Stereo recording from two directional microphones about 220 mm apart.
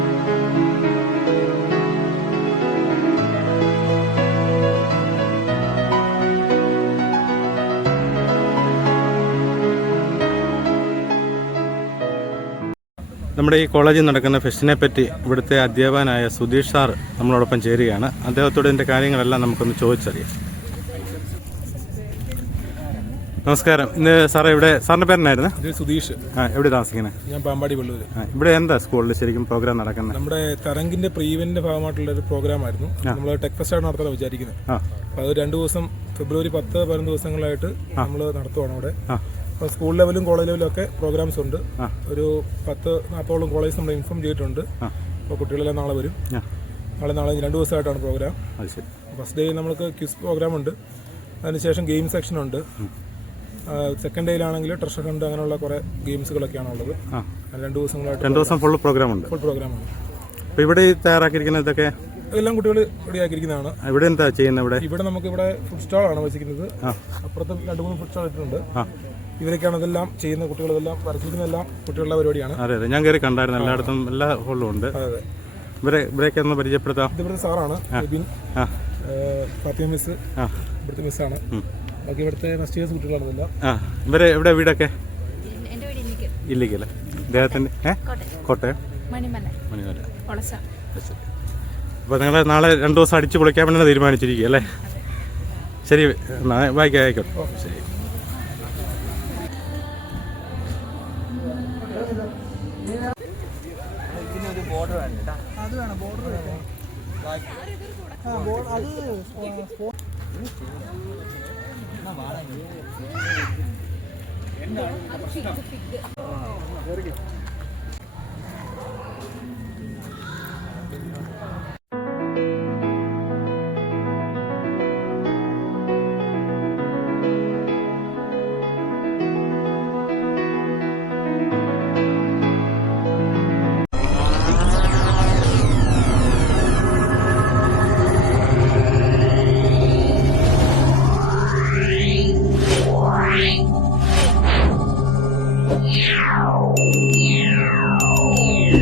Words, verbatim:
നമ്മുടെ ഈ കോളേജിൽ നടക്കുന്ന ഫെസ്റ്റിനെ പറ്റി ഇവിടുത്തെ അധ്യാപകനായ സുധീഷ് സാർ നമ്മളോടൊപ്പം ചേരുകയാണ്. അദ്ദേഹത്തോട് ഇതിൻ്റെ കാര്യങ്ങളെല്ലാം നമുക്കൊന്ന് ചോദിച്ചറിയാം. നമസ്കാരം. ഇന്ന് സാറേ ഇവിടെ സാറിൻ്റെ പേരെന്നായിരുന്നു? സുധീഷ്. ആ, എവിടെ താമസിക്കുന്നത്? ഞാൻ പാമ്പാടി വെള്ളൂർ. ആ, ഇവിടെ എന്താ സ്കൂളിൽ ശരിക്കും പ്രോഗ്രാം നടക്കുന്നത്? നമ്മുടെ തരംഗിന്റെ പ്രീവെന്റിന്റെ ഭാഗമായിട്ടുള്ള ഒരു പ്രോഗ്രാം ആയിരുന്നു. നമ്മൾ ടെക് ഫെസ്റ്റ് നടത്താൻ വിചാരിക്കുന്നത്. അപ്പോൾ അത് രണ്ടു ദിവസം ഫെബ്രുവരി പത്ത് പതിനൊന്ന് ദിവസങ്ങളായിട്ട് നമ്മൾ നടത്തുവാണ് അവിടെ. അപ്പോൾ സ്കൂൾ ലെവലും കോളേജ് ലെവലും ഒക്കെ പ്രോഗ്രാംസ് ഉണ്ട്. ഒരു പത്ത് നാൽപ്പതോളം കോളേജ് നമ്മൾ ഇൻഫോം ചെയ്തിട്ടുണ്ട്. അപ്പോൾ കുട്ടികളെല്ലാം നാളെ വരും. നാളെ നാളെ രണ്ട് ദിവസമായിട്ടാണ് പ്രോഗ്രാം. ഫസ്റ്റ് ഡേ നമുക്ക് ക്വിസ് പ്രോഗ്രാം ഉണ്ട്. അതിനുശേഷം ഗെയിം സെക്ഷൻ ഉണ്ട്. സെക്കൻഡ് ഡേയിലാണെങ്കിൽ ട്രഷർ ഹണ്ട് അങ്ങനെയുള്ള കുറേ ഗെയിംസുകളൊക്കെയാണ് ഉള്ളത്. രണ്ട് ദിവസങ്ങളായിട്ട് രണ്ട് ദിവസം ഫുൾ പ്രോഗ്രാം ഉണ്ട്. ഫുൾ പ്രോഗ്രാമാണ്. അപ്പോൾ ഇവിടെ തയ്യാറാക്കിയിരിക്കുന്ന ഇതൊക്കെ എല്ലാം കുട്ടികൾ റെഡിയാക്കിയിരിക്കുന്നതാണ്. ഇവിടെ എന്താ ചെയ്യുന്നത്? ഇവിടെ ഇവിടെ നമുക്ക് ഇവിടെ ഫുഡ് സ്റ്റാൾ ആണ് വെച്ചിരിക്കുന്നത്. അപ്പുറത്ത് രണ്ട് മൂന്ന് ഫുഡ് സ്റ്റാൾ ഇട്ടിട്ടുണ്ട്. ഇവരൊക്കെയാണ് ഇതെല്ലാം ചെയ്യുന്ന കുട്ടികളെല്ലാം വരച്ചിരിക്കുന്നതെല്ലാം കുട്ടികളുടെ പരിപാടിയാണ്. അതെ അതെ, ഞാൻ കയറി കണ്ടായിരുന്നു. എല്ലായിടത്തും എല്ലാ ഹോളിലും ഉണ്ട്. അതെ, ഇവരെ ഇവരെയൊക്കെ ഒന്ന് പരിചയപ്പെടുത്താം. ഇത് ഇവിടുത്തെ സാറാണ് ബിബിൻ. ഫാത്തിമ മിസ് ഇവിടുത്തെ മിസ്സാണ്. ബാക്കി ഇവിടുത്തെ നസ്റ്റേഴ്സ് കുട്ടികളാണെന്നില്ല. ഇവരെ എവിടെ വീടൊക്കെ? ഇല്ലിക്കല്ലേ അദ്ദേഹത്തിൻ്റെ? കോട്ടയം മണിമല. അപ്പോൾ നിങ്ങൾ നാളെ രണ്ടു ദിവസം അടിച്ചു പൊളിക്കാൻ വേണ്ടി തീരുമാനിച്ചിരിക്കുക അല്ലേ? ശരി, വായിക്കാം. ആയിക്കോട്ടെ, ശരി.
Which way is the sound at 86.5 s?
5° left (ahead or behind).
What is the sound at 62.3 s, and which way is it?
Speech, 5° right (ahead or behind).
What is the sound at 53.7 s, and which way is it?
Speech, 5° right (ahead or behind).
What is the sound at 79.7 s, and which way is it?
Speech, 40° right (ahead or behind).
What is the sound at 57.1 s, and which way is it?
A man's voice, 10° left (ahead or behind).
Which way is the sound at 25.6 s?
Centre (ahead or behind).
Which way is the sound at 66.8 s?
10° left (ahead or behind).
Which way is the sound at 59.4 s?
5° right (ahead or behind).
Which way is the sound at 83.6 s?
5° left (ahead or behind).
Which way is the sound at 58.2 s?
10° left (ahead or behind).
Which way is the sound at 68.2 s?
5° right (ahead or behind).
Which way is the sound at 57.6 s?
10° right (ahead or behind).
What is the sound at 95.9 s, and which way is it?
A man's voice, 5° right (ahead or behind).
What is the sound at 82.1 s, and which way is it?
Speech, 45° right (ahead or behind).